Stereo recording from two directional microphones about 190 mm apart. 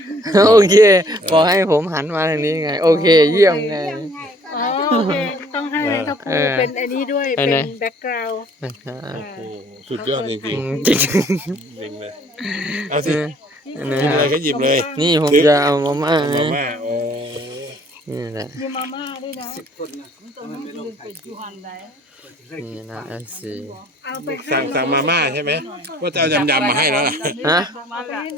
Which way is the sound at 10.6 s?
10° right (ahead or behind).